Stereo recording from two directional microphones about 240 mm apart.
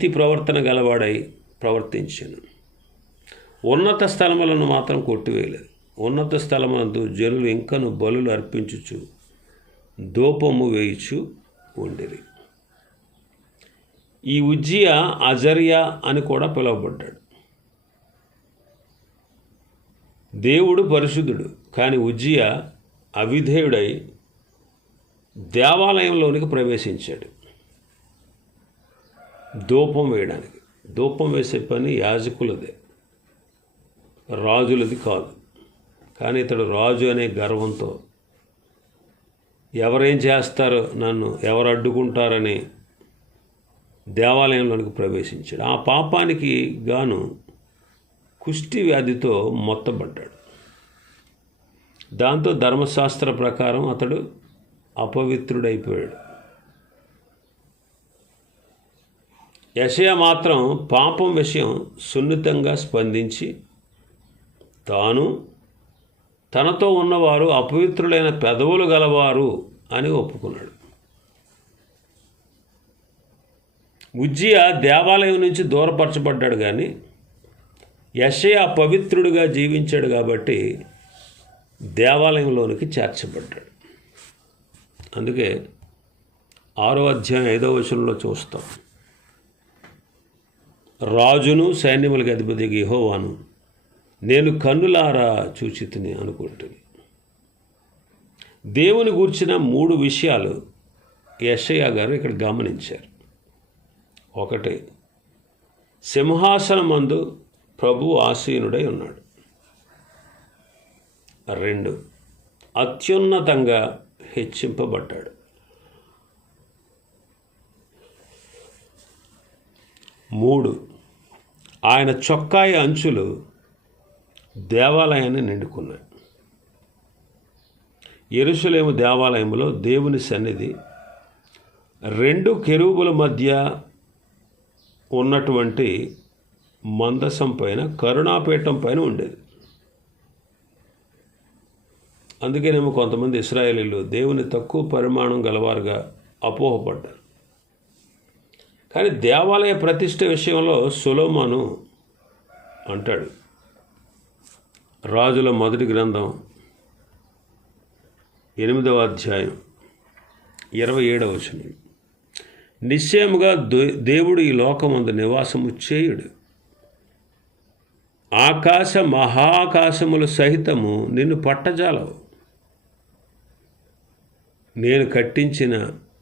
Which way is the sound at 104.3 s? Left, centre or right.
Right.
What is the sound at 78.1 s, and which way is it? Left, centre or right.
A man's voice, right.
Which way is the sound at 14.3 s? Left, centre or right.
Right.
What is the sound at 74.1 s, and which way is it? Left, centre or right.
A man's voice, right.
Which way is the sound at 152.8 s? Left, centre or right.
Right.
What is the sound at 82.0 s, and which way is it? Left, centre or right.
A man's voice, right.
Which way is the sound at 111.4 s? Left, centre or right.
Right.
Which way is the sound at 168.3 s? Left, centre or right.
Right.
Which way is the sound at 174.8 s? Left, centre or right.
Right.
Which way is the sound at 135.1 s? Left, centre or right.
Right.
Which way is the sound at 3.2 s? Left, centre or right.
Right.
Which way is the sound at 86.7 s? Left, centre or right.
Right.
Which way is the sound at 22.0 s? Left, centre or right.
Right.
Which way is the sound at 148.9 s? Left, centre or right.
Right.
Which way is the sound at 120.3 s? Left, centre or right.
Right.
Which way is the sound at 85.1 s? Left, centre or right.
Right.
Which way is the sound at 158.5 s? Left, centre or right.
Right.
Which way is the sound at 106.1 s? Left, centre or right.
Right.